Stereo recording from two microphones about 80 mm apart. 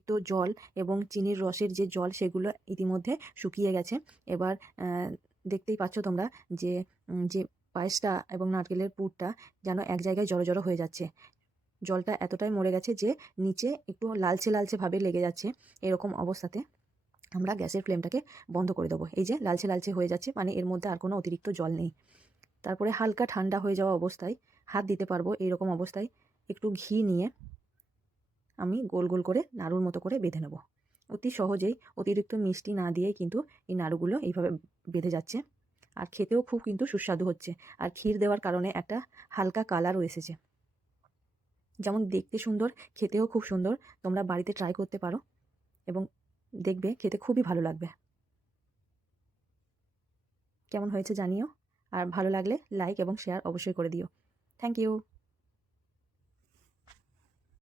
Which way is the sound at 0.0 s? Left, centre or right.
Right.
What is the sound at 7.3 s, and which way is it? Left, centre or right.
Speech, right.